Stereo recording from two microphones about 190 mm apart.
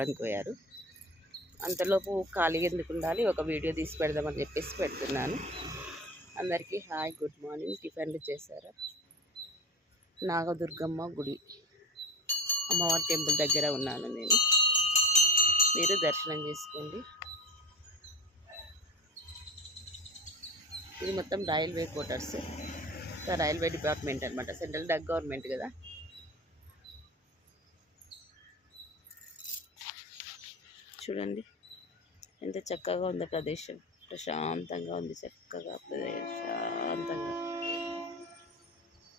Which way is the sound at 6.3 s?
15° right (ahead or behind).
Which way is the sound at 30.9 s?
35° left (ahead or behind).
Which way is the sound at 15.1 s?
50° left (ahead or behind).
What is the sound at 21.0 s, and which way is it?
Speech, 20° right (ahead or behind).